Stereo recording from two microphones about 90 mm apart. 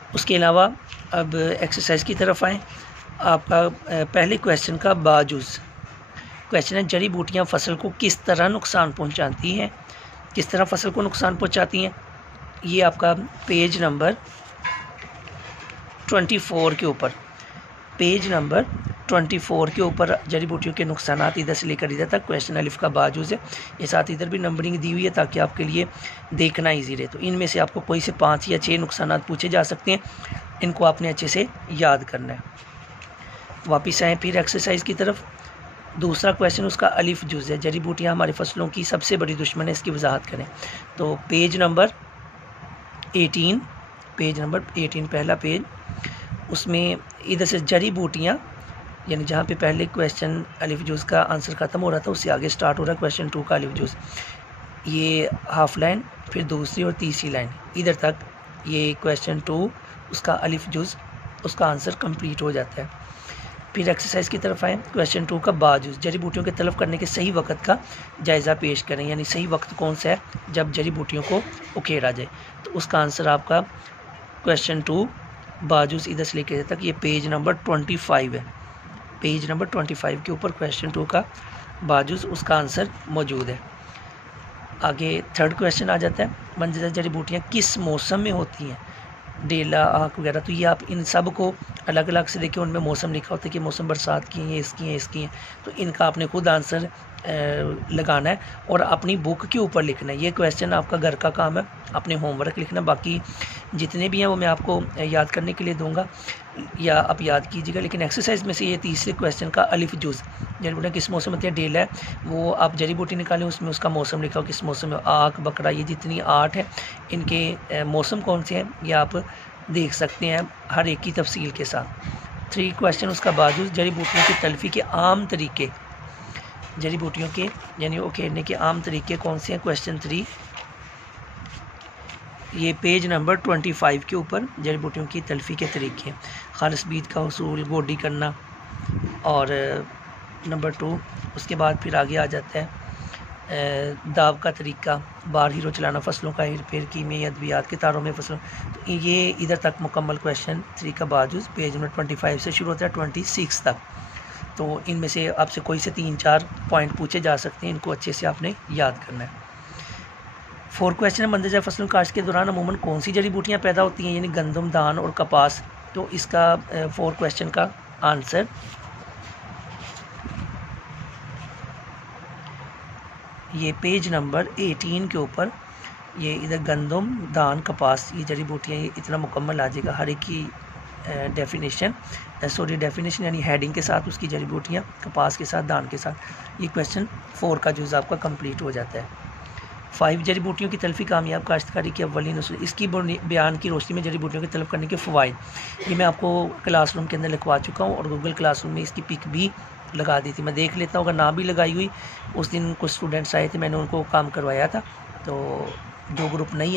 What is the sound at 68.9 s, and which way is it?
Speech, 20° left (ahead or behind).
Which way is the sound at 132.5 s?
10° left (ahead or behind).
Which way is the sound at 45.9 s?
20° left (ahead or behind).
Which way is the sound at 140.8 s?
15° left (ahead or behind).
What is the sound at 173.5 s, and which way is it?
Speech, 20° left (ahead or behind).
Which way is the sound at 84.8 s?
10° left (ahead or behind).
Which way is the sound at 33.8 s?
10° left (ahead or behind).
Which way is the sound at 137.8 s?
10° left (ahead or behind).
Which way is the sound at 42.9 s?
25° left (ahead or behind).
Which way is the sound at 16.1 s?
10° left (ahead or behind).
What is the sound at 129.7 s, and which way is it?
Speech, 5° left (ahead or behind).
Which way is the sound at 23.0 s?
10° left (ahead or behind).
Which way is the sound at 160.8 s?
20° left (ahead or behind).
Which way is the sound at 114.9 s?
20° left (ahead or behind).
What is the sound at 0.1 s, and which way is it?
Speech, 10° left (ahead or behind).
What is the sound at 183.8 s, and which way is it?
Speech, 30° left (ahead or behind).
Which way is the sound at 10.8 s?
10° left (ahead or behind).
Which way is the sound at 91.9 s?
20° left (ahead or behind).